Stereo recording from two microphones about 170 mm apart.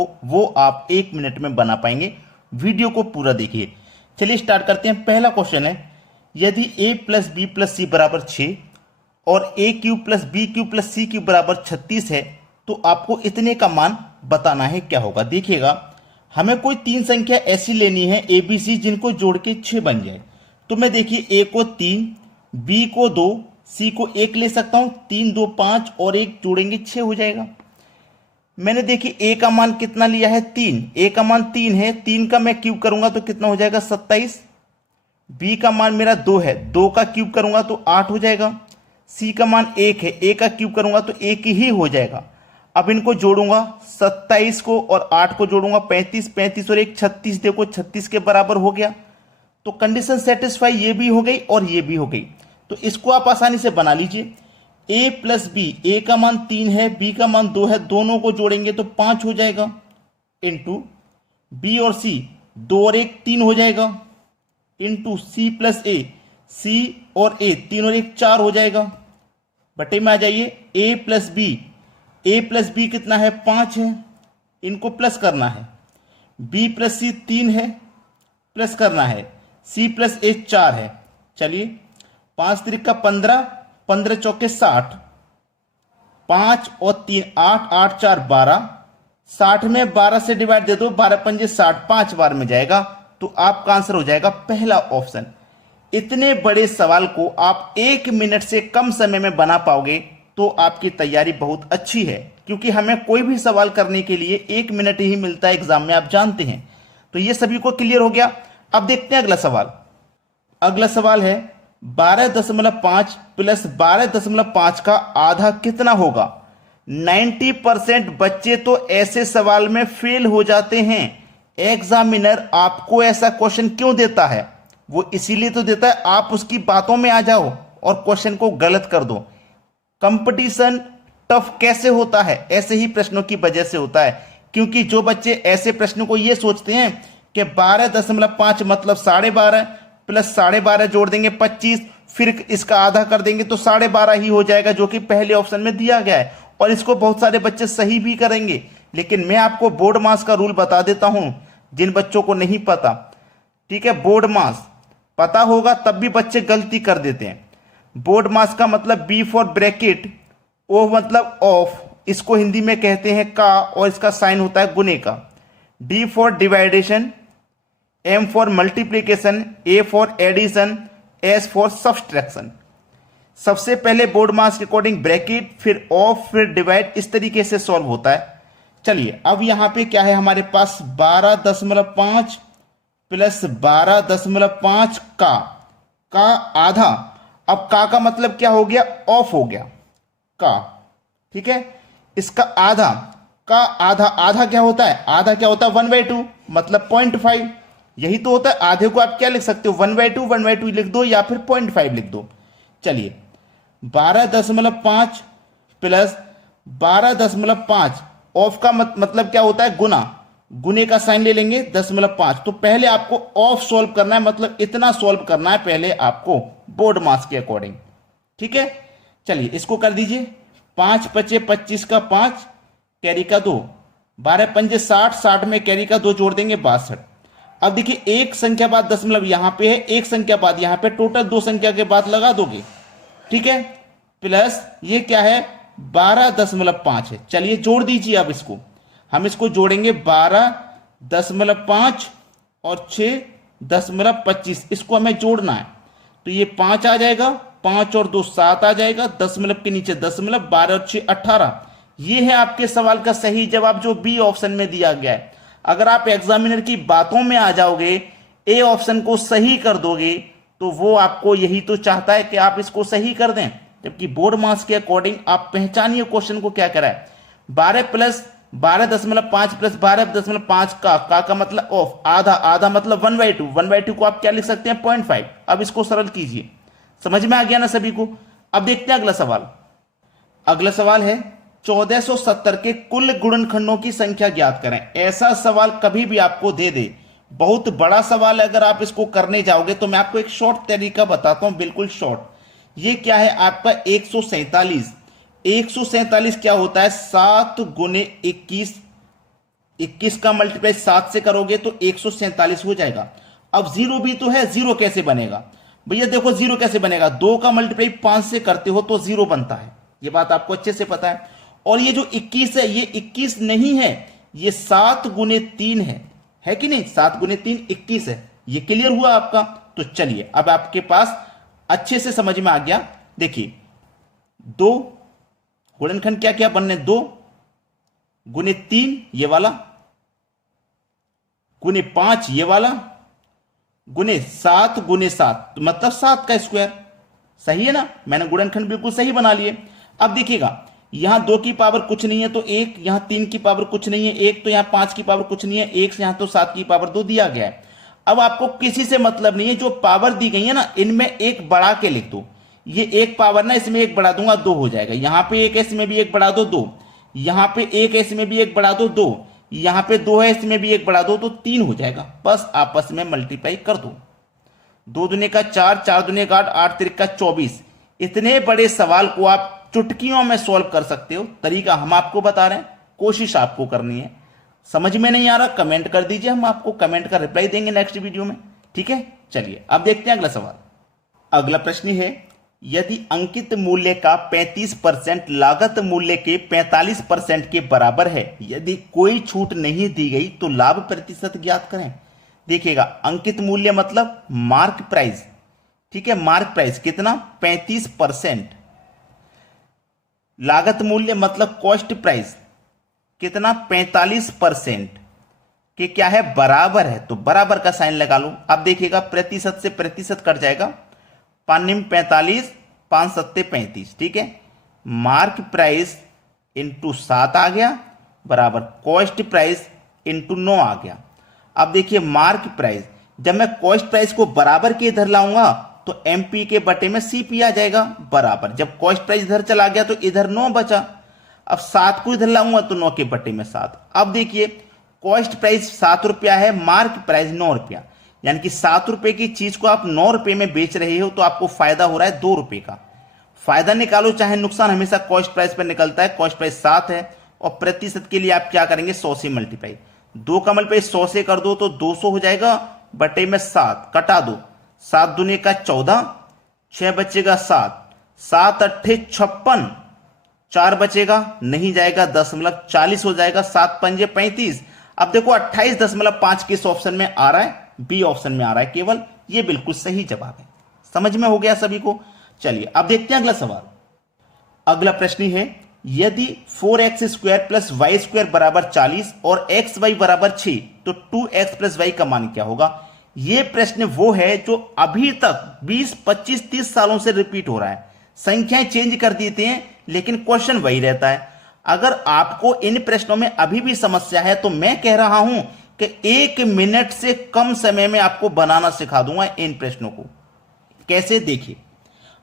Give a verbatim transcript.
वो आप एक मिनट में बना पाएंगे। वीडियो को पूरा देखिए। चलिए स्टार्ट करते हैं। पहला क्वेश्चन है, यदि a प्लस बी प्लस सी बराबर छः और ए cube plus B cube plus सी क्यूब बराबर छत्तीस है तो आपको इतने का मान बताना है, क्या होगा। देखिएगा, हमें कोई तीन संख्या ऐसी लेनी है ए बी सी जिनको जोड़ के छः बन जाए। तो मैं देखिए ए को तीन, बी को दो, सी को एक ले सकता हूं। तीन दो पांच और एक जोड़ेंगे छः हो जाएगा। मैंने देखिए ए का मान कितना लिया है, तीन। ए का मान तीन है, तीन का मैं क्यूब करूंगा तो कितना हो जाएगा, सत्ताईस। बी का मान मेरा दो है, दो का क्यूब करूंगा तो आठ हो जाएगा। सी का मान एक है, ए का क्यूब करूंगा तो एक ही हो जाएगा। अब इनको जोड़ूंगा, सत्ताईस को और आठ को जोड़ूंगा, पैंतीस, पैंतीस और एक छत्तीस। देखो छत्तीस के बराबर हो गया। तो कंडीशन सेटिस्फाई ये भी हो गई और ये भी हो गई। तो इसको आप आसानी से बना लीजिए। a प्लस बी, ए का मान तीन है, बी का मान दो है, दोनों को जोड़ेंगे तो पांच हो जाएगा। इंटू बी और सी, दो और एक तीन हो जाएगा। इंटू सी प्लस ए, सी और ए, तीन और एक चार हो जाएगा। बटे में आ जाइए। a plus B, A plus B कितना है, पांच है, इनको प्लस करना है। b प्लस सी तीन है, प्लस करना है। c प्लस ए चार है। चलिए, पांच त्रिक का पंद्रह, पंद्रह चौके साठ, पांच और तीन आठ, आठ चार बारह, साठ में बारह से डिवाइड दे दो, बारह पंजे साठ, पांच बार में जाएगा। तो आपका आंसर हो जाएगा पहला ऑप्शन। इतने बड़े सवाल को आप एक मिनट से कम समय में बना पाओगे तो आपकी तैयारी बहुत अच्छी है, क्योंकि हमें कोई भी सवाल करने के लिए एक मिनट ही मिलता है एग्जाम में, आप जानते हैं। तो ये सभी को क्लियर हो गया। अब देखते हैं अगला सवाल। अगला सवाल है, बारह दशमलव पांच प्लस बारह दशमलव पांच का आधा कितना होगा। नब्बे परसेंट बच्चे तो ऐसे सवाल में फेल हो जाते हैं। एग्जामिनर आपको ऐसा क्वेश्चन क्यों देता है? वो इसीलिए तो देता है आप उसकी बातों में आ जाओ और क्वेश्चन को गलत कर दो। कंपटीशन टफ कैसे होता है? ऐसे ही प्रश्नों की वजह से होता है, क्योंकि जो बच्चे ऐसे प्रश्नों को ये सोचते हैं कि बारह दशमलव पांच मतलब साढ़े बारह प्लस साढ़े बारह जोड़ देंगे पच्चीस, फिर इसका आधा कर देंगे तो साढ़े बारह ही हो जाएगा, जो कि पहले ऑप्शन में दिया गया है। और इसको बहुत सारे बच्चे सही भी करेंगे। लेकिन मैं आपको बोर्ड मास का रूल बता देता हूं, जिन बच्चों को नहीं पता, ठीक है। बोर्ड मास पता होगा तब भी बच्चे गलती कर देते हैं। बोर्ड मास का मतलब बी फॉर ब्रैकेट, ओ मतलब ऑफ, इसको हिंदी में कहते हैं का, और इसका साइन होता है गुने का। D for डिवाइडेशन, M for multiplication, A for addition, S for subtraction. सबसे पहले बोर्ड मास के अकॉर्डिंग ब्रैकेट, फिर ऑफ, फिर डिवाइड, इस तरीके से सॉल्व होता है। चलिए, अब यहां पे क्या है हमारे पास, बारह दशमलव पांच प्लस बारह दशमलव पांच का का आधा। अब का का मतलब क्या हो गया, ऑफ हो गया का, ठीक है। इसका आधा, का आधा, आधा क्या होता है, आधा क्या होता है, वन बाई टू मतलब पॉइंट फाइव, यही तो होता है। आधे को आप क्या लिख सकते हो, one by two, one by two लिख दो या फिर पॉइंट फाइव लिख दो। चलिए, बारह दशमलव पांच प्लस बारह दशमलव पांच, ऑफ का मत, मतलब क्या होता है, गुना, गुने का साइन ले लेंगे, दशमलव पांच। तो पहले आपको ऑफ सॉल्व करना है, मतलब इतना सॉल्व करना है पहले आपको बोर्ड मास के अकॉर्डिंग, ठीक है। चलिए, इसको कर दीजिए। पांच पचे पच्चीस का पांच, कैरी का दो, बारह पंजे साठ, साठ में कैरी का दो जोड़ देंगे बासठ। अब देखिए, एक संख्या बाद दशमलव यहां पे है, एक संख्या बाद यहां पे, टोटल दो संख्या के बाद लगा दोगे, ठीक है। प्लस ये क्या है, बारह दशमलव पांच है। चलिए जोड़ दीजिए। अब इसको हम इसको जोड़ेंगे, बारह दशमलव पांच और छह दशमलव पच्चीस, इसको हमें जोड़ना है। तो ये पांच आ जाएगा, पांच और दो सात आ जाएगा, दशमलव के नीचे दशमलव, बारह और छह अठारह। ये है आपके सवाल का सही जवाब, जो बी ऑप्शन में दिया गया है। अगर आप एग्जामिनर की बातों में आ जाओगे, ए ऑप्शन को सही कर दोगे, तो वो आपको यही तो चाहता है कि आप इसको सही कर दें। जबकि बोर्ड मास के अकॉर्डिंग आप पहचानिए क्वेश्चन को क्या करा है। बारह प्लस बारह दशमलव पाँच प्लस बारह दशमलव पाँच का का का मतलब ऑफ आधा आधा मतलब one by two one by two को आप क्या लिख सकते हैं पॉइंट फाइव। अब इसको सरल कीजिए, समझ में आ गया ना सभी को। अब देखते हैं अगला सवाल। अगला सवाल है चौदह सौ सत्तर के कुल गुणनखंडों की संख्या ज्ञात करें। ऐसा सवाल कभी भी आपको दे दे, बहुत बड़ा सवाल है, अगर आप इसको करने जाओगे तो मैं आपको एक शॉर्ट तरीका बताता हूं, बिल्कुल शॉर्ट। ये क्या है आपका एक सौ सैंतालीस। एक सौ सैंतालीस क्या होता है, सात गुने इक्कीस, इक्कीस का मल्टीप्लाई सात से करोगे तो एक सौ सैंतालीस हो जाएगा। अब जीरो भी तो है, जीरो कैसे बनेगा भैया, देखो जीरो कैसे बनेगा, दो का मल्टीप्लाई पांच से करते हो तो जीरो बनता है, ये बात आपको अच्छे से पता है। और ये जो इक्कीस है ये इक्कीस नहीं है, ये सात गुने तीन है, है कि नहीं, सात गुने तीन इक्कीस है। ये क्लियर हुआ आपका। तो चलिए अब आपके पास अच्छे से समझ में आ गया। देखिए दो गुणनखंड क्या क्या बनने, दो गुने तीन ये वाला, गुने पांच ये वाला, गुने सात गुने सात मतलब सात का स्क्वायर। सही है ना, मैंने गुणनखंड बिल्कुल सही बना लिए। अब देखिएगा यहां दो की पावर कुछ नहीं है तो एक, यहां तीन की पावर कुछ नहीं है एक, तो यहां पांच की पावर कुछ नहीं है एक, से यहां तो सात की पावर दो दिया गया है। अब आपको किसी से मतलब नहीं है, जो पावर दी गई है ना इनमें एक बढ़ा के लिख दो। ये एक पावर ना इसमें एक बढ़ा दूंगा दो हो जाएगा, यहां पे एक है इसमें भी एक बढ़ा दो दो, यहां पे एक है इसमें भी एक बढ़ा दो दो, यहां पे दो है इसमें भी एक बढ़ा दो तो तीन हो जाएगा। बस आपस में मल्टीप्लाई कर दो, दो दुने का चार, चार दुने का आठ, आठ तिरिक का चौबीस। इतने बड़े सवाल को आप चुटकियों में सॉल्व कर सकते हो। तरीका हम आपको बता रहे हैं, कोशिश आपको करनी है। समझ में नहीं आ रहा कमेंट कर दीजिए, हम आपको कमेंट का रिप्लाई देंगे नेक्स्ट वीडियो में, ठीक है। चलिए अब देखते हैं अगला सवाल। अगला प्रश्न है यदि अंकित मूल्य का पैंतीस परसेंट लागत मूल्य के पैंतालीस परसेंट के बराबर है, यदि कोई छूट नहीं दी गई तो लाभ प्रतिशत ज्ञात करें। देखिएगा अंकित मूल्य मतलब मार्क प्राइस, ठीक है, मार्क प्राइस कितना पैंतीस परसेंट, लागत मूल्य मतलब कॉस्ट प्राइस कितना पैंतालीस परसेंट के क्या है बराबर है, तो बराबर का साइन लगा लो। अब देखिएगा प्रतिशत से प्रतिशत कट जाएगा, पानिम पैंतालीस, पांच सत्ते पैंतीस, ठीक है। मार्क प्राइस इंटू सात आ गया बराबर कॉस्ट प्राइस इंटू नौ आ गया। अब देखिए मार्क प्राइस, जब मैं कॉस्ट प्राइस को बराबर के इधर लाऊंगा तो एमपी के बटे में सीपी आ जाएगा बराबर, जब कॉस्ट प्राइस इधर चला गया तो इधर नौ बचा। अब सात को इधर लाऊंगा तो नौ के बटे में सात। अब देखिए कॉस्ट प्राइस सात रुपया है, मार्क प्राइस नौ रुपया, यानी कि सात रुपए की चीज को आप नौ रुपए में बेच रहे हो तो आपको फायदा हो रहा है दो रुपए का। फायदा निकालो चाहे नुकसान, हमेशा कॉस्ट प्राइस पर निकलता है। कॉस्ट प्राइस सात है और प्रतिशत के लिए आप क्या करेंगे सौ से मल्टीप्लाई, दो का मल्टीप्लाई सौ से कर दो तो दो सौ हो जाएगा बटे में सात, कटा दो, सात दुने का चौदह, छह बचेगा सात, सात अट्ठे छप्पन, चार बचेगा नहीं जाएगा दशमलव चालीस हो जाएगा, सात पंजे पैंतीस। अब देखो अट्ठाईस दशमलव पांच किस ऑप्शन में आ रहा है, बी ऑप्शन में आ रहा है केवल, ये बिल्कुल सही जवाब है। समझ में हो गया सभी को। चलिए अब देखते हैं अगला सवाल। अगला प्रश्न है यदि four x square plus Y square बराबर चालीस और एक्स वाई बराबर छह तो टू एक्स प्लस वाई का मान क्या होगा। यह प्रश्न वो है जो अभी तक बीस पच्चीस तीस सालों से रिपीट हो रहा है। संख्याएं चेंज कर देते हैं लेकिन क्वेश्चन वही रहता है। अगर आपको इन प्रश्नों में अभी भी समस्या है तो मैं कह रहा हूं कि एक मिनट से कम समय में आपको बनाना सिखा दूंगा इन प्रश्नों को। कैसे देखिए,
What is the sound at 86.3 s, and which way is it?
Speech, 30° right (ahead or behind).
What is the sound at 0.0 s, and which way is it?
A woman's voice, 25° right (ahead or behind).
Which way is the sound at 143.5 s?
25° right (ahead or behind).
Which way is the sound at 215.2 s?
30° right (ahead or behind).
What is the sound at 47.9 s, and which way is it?
A man's voice, 15° right (ahead or behind).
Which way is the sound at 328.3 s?
30° right (ahead or behind).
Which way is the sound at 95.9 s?
30° right (ahead or behind).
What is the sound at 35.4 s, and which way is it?
A man's voice, 20° right (ahead or behind).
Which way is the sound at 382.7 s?
25° right (ahead or behind).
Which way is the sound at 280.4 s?
30° right (ahead or behind).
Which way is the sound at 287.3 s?
40° right (ahead or behind).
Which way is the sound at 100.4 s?
30° right (ahead or behind).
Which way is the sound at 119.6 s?
15° right (ahead or behind).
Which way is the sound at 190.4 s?
30° right (ahead or behind).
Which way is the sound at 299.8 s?
30° right (ahead or behind).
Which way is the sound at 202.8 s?
35° right (ahead or behind).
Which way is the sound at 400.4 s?
20° right (ahead or behind).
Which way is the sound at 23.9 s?
35° right (ahead or behind).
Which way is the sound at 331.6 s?
30° right (ahead or behind).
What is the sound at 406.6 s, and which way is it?
A man's voice, 20° right (ahead or behind).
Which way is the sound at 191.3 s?
25° right (ahead or behind).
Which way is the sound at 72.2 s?
30° right (ahead or behind).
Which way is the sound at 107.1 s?
15° right (ahead or behind).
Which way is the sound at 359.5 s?
20° right (ahead or behind).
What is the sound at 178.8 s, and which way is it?
A man's voice, 30° right (ahead or behind).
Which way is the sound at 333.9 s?
30° right (ahead or behind).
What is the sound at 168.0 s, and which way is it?
A man's voice, 15° right (ahead or behind).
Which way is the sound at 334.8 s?
30° right (ahead or behind).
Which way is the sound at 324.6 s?
35° right (ahead or behind).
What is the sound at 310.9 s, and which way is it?
A woman's voice, 25° right (ahead or behind).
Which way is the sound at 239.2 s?
35° right (ahead or behind).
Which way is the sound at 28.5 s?
20° right (ahead or behind).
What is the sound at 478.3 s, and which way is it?
A man's voice, 20° right (ahead or behind).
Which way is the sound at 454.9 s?
15° right (ahead or behind).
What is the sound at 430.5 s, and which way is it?
A man's voice, 20° right (ahead or behind).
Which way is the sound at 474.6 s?
25° right (ahead or behind).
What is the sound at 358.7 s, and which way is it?
A man's voice, 35° right (ahead or behind).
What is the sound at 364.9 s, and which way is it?
A man's voice, 20° right (ahead or behind).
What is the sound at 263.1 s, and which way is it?
A man's voice, 20° right (ahead or behind).